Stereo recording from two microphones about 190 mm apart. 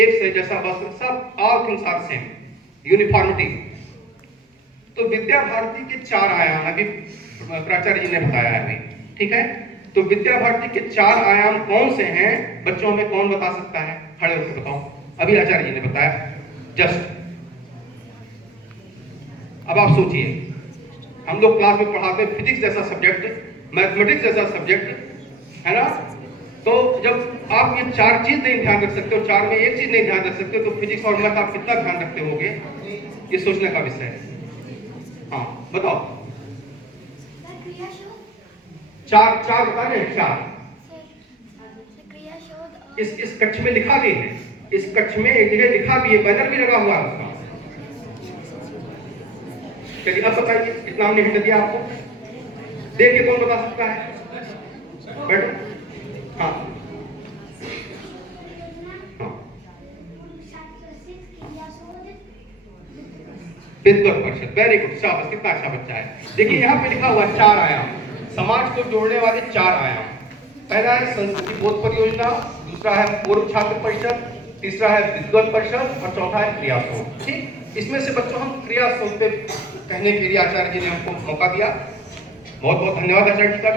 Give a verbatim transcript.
जैसा वस्त्र सब all things are same, uniformity. तो विद्या भारती के चार आयाम अभी प्राचार्य जी ने बताया है, ठीक है। तो विद्या भारती के चार आयाम कौन से हैं बच्चों में, कौन बता सकता है? खड़े होकर बताओ। अभी आचार्य जी ने बताया जस्ट। अब आप सोचिए, हम लोग क्लास में पढ़ाते हैं फिजिक्स जैसा सब्जेक्ट, मैथमेटिक्स जैसा सब्जेक्ट, है ना। तो जब आप ये चार चीज नहीं ध्यान रख सकते हो, चार में एक चीज नहीं ध्यान रख सकते हो, तो फिजिक्स और मैथ आप कितना ध्यान रखते होगे, ये सोचने का विषय है। हाँ बताओ, चार चार बता रहे हैं, चार इस इस कक्ष में लिखा भी है, इस कक्ष में एक जगह लिखा भी है, बैनर भी लगा हुआ है उसका। चलिए अब बताइए, इतना हमने हिंट दिया आपको, देख के कौन बता सकता है? बैठो। हाँ विद्वत परिषद, वेरी गुड, शाबाश, कितना अच्छा बच्चा है। देखिए यहाँ पे लिखा हुआ चार आयाम, समाज को जोड़ने वाले चार आयाम। पहला है संस्कृति बोध परियोजना, दूसरा है पूर्व छात्र परिषद, तीसरा है विद्वत परिषद और चौथा है क्रियाशोध। ठीक, इसमें से बच्चों हम क्रियाशोध पे कहने के लिए आचार्य जी ने हमको मौका दिया। बहुत बहुत धन्यवाद आचार्य जी का।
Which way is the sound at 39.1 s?
30° left (ahead or behind).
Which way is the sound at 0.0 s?
50° left (ahead or behind).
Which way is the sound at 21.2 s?
50° left (ahead or behind).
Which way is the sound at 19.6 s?
50° left (ahead or behind).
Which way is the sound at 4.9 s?
50° left (ahead or behind).